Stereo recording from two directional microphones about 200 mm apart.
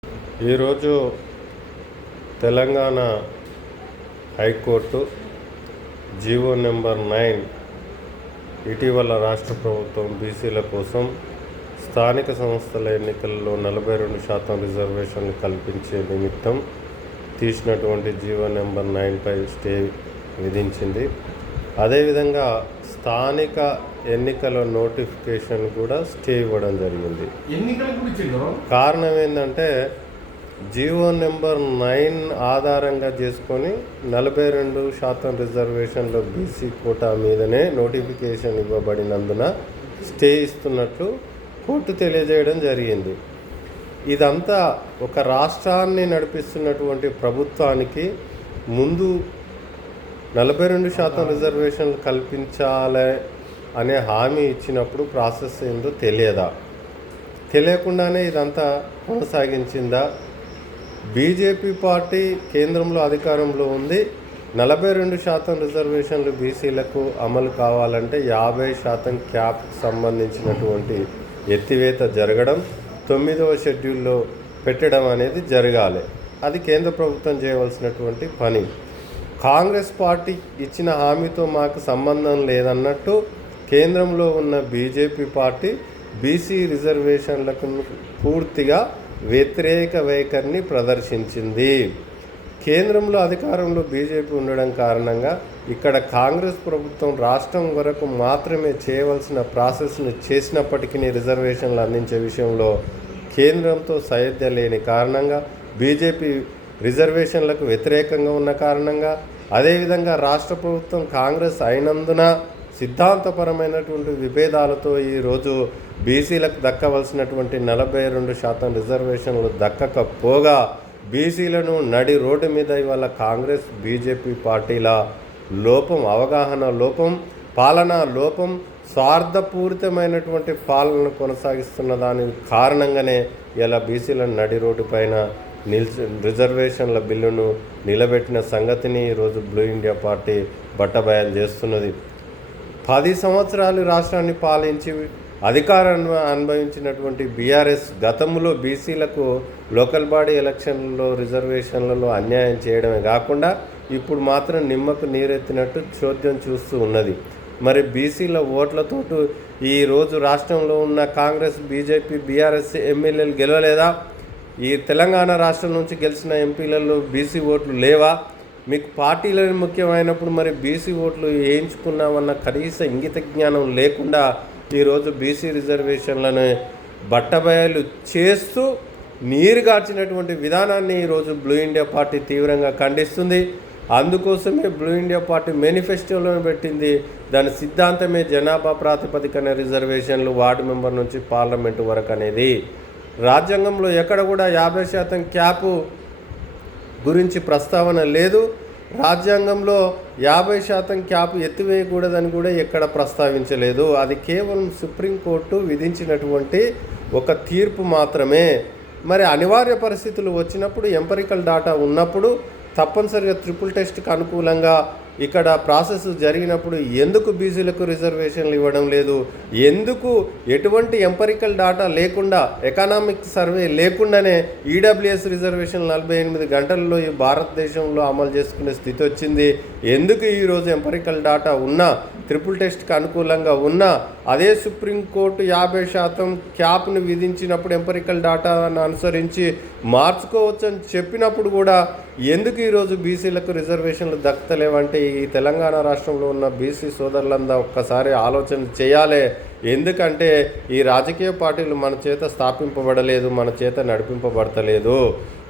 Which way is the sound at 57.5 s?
15° left (ahead or behind).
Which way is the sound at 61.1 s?
15° left (ahead or behind).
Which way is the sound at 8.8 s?
15° left (ahead or behind).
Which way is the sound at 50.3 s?
15° left (ahead or behind).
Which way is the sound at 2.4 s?
15° left (ahead or behind).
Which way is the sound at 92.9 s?
15° left (ahead or behind).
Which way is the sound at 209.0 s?
10° left (ahead or behind).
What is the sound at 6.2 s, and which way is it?
Speech, 15° left (ahead or behind).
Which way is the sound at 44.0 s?
15° left (ahead or behind).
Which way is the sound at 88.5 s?
15° left (ahead or behind).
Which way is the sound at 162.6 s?
10° left (ahead or behind).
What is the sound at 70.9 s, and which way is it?
Speech, 15° left (ahead or behind).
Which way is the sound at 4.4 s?
15° left (ahead or behind).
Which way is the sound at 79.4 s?
10° left (ahead or behind).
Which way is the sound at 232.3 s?
10° left (ahead or behind).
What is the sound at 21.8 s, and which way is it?
Speech, 15° left (ahead or behind).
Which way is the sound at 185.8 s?
15° left (ahead or behind).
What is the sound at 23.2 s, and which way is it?
Speech, 15° left (ahead or behind).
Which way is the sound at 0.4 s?
15° left (ahead or behind).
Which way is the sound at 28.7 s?
15° left (ahead or behind).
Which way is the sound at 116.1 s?
10° left (ahead or behind).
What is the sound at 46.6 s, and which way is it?
A man's voice, 15° left (ahead or behind).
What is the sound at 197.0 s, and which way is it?
A man's voice, 15° left (ahead or behind).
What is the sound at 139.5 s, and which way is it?
A man's voice, 15° left (ahead or behind).